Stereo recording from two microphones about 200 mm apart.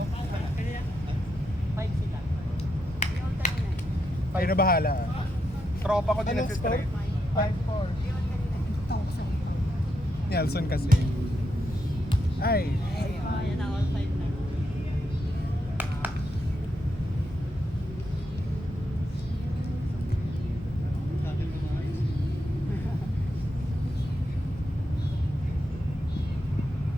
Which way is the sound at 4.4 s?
50° left (ahead or behind).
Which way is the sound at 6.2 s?
40° left (ahead or behind).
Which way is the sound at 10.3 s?
50° left (ahead or behind).